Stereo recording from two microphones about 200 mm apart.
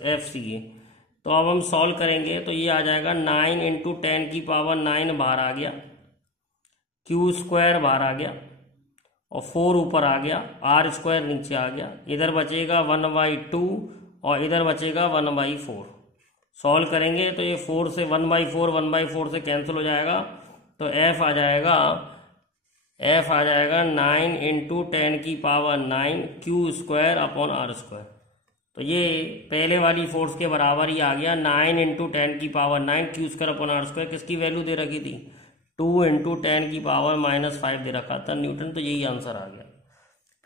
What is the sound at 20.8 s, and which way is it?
A man's voice, 30° left (ahead or behind).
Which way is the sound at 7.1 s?
30° left (ahead or behind).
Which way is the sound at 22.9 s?
30° left (ahead or behind).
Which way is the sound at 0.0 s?
30° left (ahead or behind).